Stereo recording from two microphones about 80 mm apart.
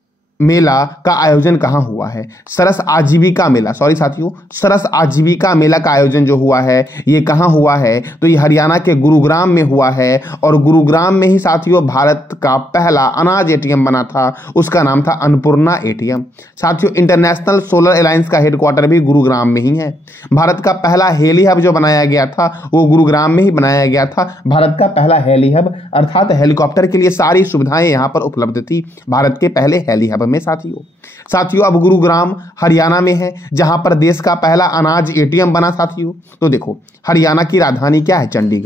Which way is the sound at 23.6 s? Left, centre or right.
Left.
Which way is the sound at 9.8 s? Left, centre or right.
Left.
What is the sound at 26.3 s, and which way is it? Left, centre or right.
Speech, left.